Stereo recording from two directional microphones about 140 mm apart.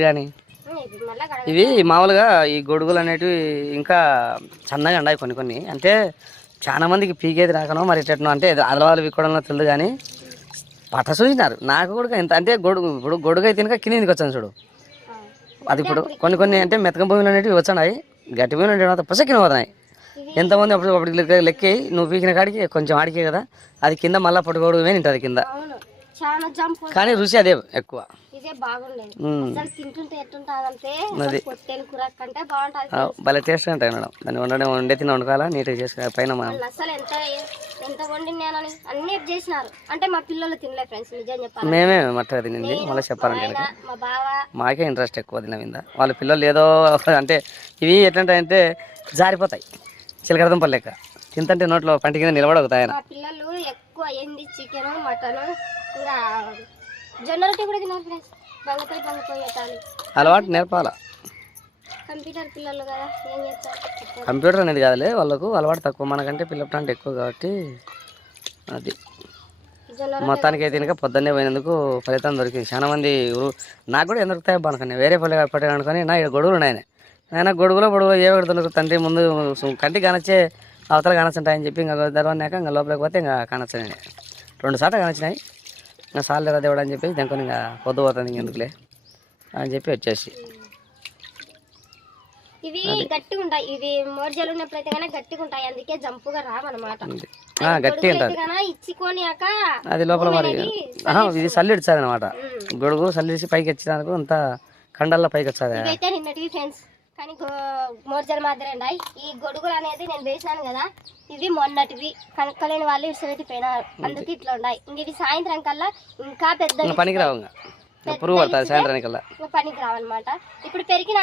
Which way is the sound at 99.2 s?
10° right (ahead or behind).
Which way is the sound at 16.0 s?
15° right (ahead or behind).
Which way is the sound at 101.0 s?
10° right (ahead or behind).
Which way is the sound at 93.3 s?
45° right (ahead or behind).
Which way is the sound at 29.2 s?
5° right (ahead or behind).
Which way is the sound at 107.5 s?
15° right (ahead or behind).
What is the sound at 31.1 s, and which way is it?
Speech, 10° right (ahead or behind).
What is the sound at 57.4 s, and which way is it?
Speech, 10° right (ahead or behind).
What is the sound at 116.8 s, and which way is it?
A child's voice, 5° right (ahead or behind).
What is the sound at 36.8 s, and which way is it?
A woman's voice, 45° right (ahead or behind).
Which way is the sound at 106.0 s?
45° right (ahead or behind).